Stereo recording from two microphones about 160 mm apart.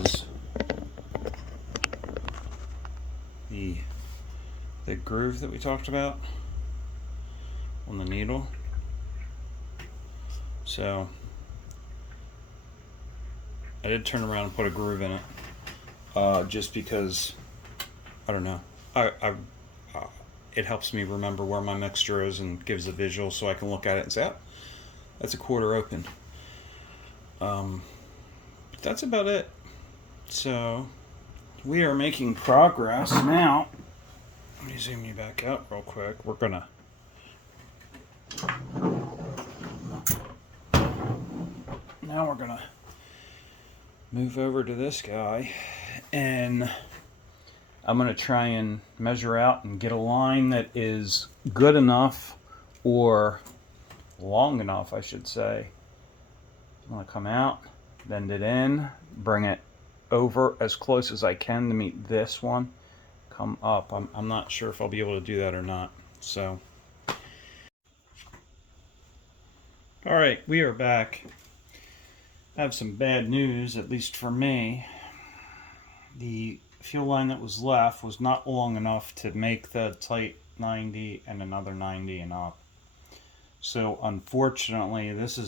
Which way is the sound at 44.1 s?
40° left (ahead or behind).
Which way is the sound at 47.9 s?
30° left (ahead or behind).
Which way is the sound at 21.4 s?
40° left (ahead or behind).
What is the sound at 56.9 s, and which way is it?
Speech, 30° left (ahead or behind).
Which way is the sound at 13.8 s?
40° left (ahead or behind).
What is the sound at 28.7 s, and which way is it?
Speech, 45° left (ahead or behind).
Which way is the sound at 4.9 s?
40° left (ahead or behind).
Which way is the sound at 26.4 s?
40° left (ahead or behind).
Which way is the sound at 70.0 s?
55° left (ahead or behind).